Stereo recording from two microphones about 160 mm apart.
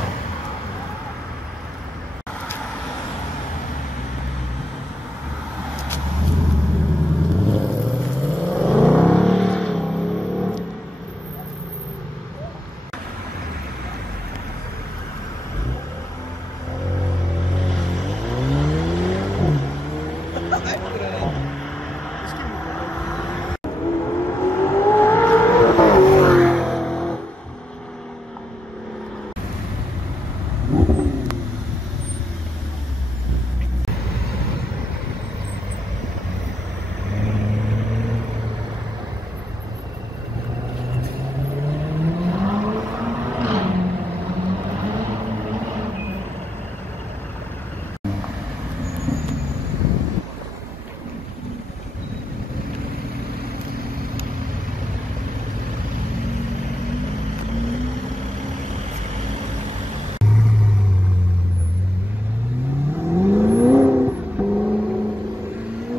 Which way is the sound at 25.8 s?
30° left (ahead or behind).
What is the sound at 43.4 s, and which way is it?
Vehicle, 15° right (ahead or behind).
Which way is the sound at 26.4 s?
Centre (ahead or behind).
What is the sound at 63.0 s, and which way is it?
Vehicle, 15° right (ahead or behind).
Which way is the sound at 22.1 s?
5° left (ahead or behind).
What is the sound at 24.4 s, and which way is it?
Vehicle, 15° left (ahead or behind).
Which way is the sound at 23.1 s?
5° left (ahead or behind).